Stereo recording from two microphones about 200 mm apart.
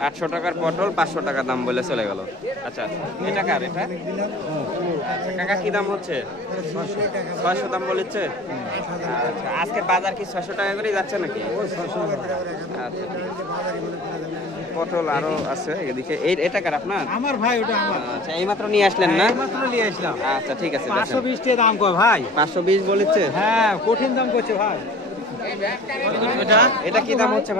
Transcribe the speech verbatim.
আটশো টাকার পটল পাঁচশো টাকা দাম বলে চলে গেল। আচ্ছা এটা কার এটা? আচ্ছা কাকা কি দাম হচ্ছে? ছয়শো দাম বলেছে। আচ্ছা আজকে বাজার কি ছয়শো টাকা করেই যাচ্ছে নাকি? আচ্ছা পটল আরো আছে এদিকে। এই এটা কার আপনার? আমার ভাই ওটা আমার। আচ্ছা এইমাত্র নিয়ে আসলেন না? এইমাত্র নিয়ে আসলাম। আচ্ছা ঠিক আছে। পাঁচশো বিশ টাকা দাম কয় ভাই? পাঁচশো বিশ বলেছে। হ্যাঁ কঠিন দাম করছে ভাই। এটা এটা কি দাম হচ্ছে?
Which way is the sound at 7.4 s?
5° right (ahead or behind).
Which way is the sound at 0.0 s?
5° right (ahead or behind).